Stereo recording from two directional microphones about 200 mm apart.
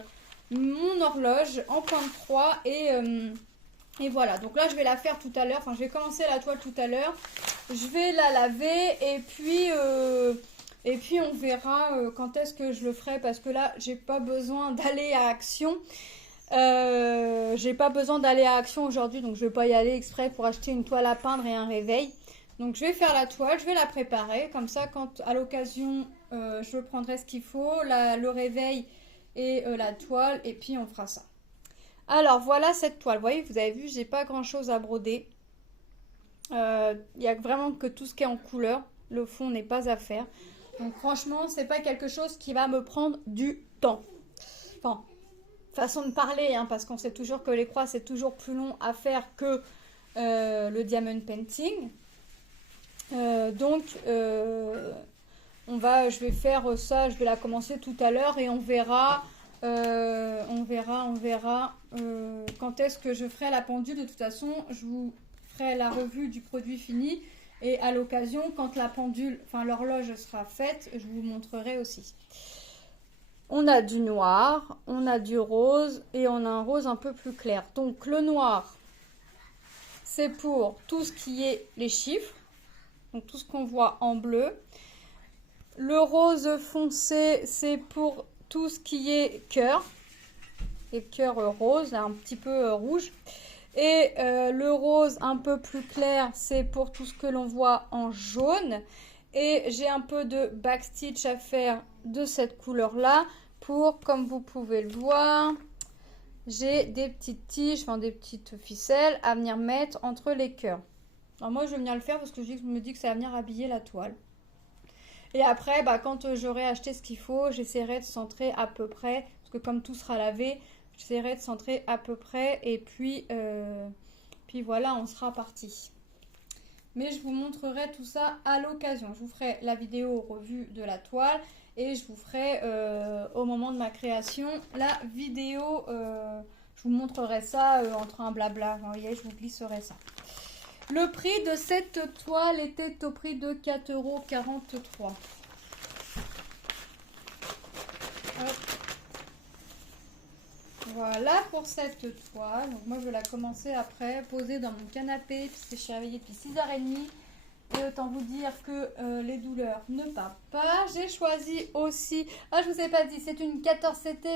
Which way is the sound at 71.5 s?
40° right (ahead or behind).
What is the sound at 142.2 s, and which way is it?
A woman's voice, 20° right (ahead or behind).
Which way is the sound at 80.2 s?
30° right (ahead or behind).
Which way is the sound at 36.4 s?
35° right (ahead or behind).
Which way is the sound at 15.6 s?
35° right (ahead or behind).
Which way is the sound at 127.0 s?
45° right (ahead or behind).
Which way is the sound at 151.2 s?
45° right (ahead or behind).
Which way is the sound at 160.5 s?
40° right (ahead or behind).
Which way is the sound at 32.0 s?
30° right (ahead or behind).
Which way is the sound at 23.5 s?
45° right (ahead or behind).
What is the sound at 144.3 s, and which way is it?
Speech, 45° right (ahead or behind).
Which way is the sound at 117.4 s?
25° right (ahead or behind).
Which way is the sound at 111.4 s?
30° right (ahead or behind).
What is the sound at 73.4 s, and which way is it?
Speech, 20° right (ahead or behind).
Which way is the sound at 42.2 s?
35° right (ahead or behind).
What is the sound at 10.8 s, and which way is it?
Speech, 45° right (ahead or behind).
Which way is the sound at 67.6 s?
50° right (ahead or behind).